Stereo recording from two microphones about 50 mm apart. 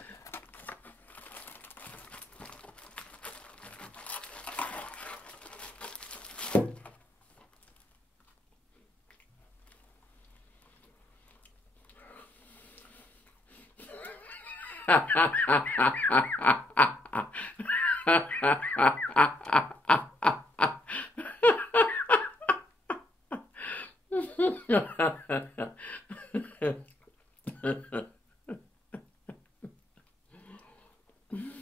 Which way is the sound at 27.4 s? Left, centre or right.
Left.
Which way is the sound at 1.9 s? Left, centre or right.
Left.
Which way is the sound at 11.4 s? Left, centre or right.
Left.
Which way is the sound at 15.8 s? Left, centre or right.
Left.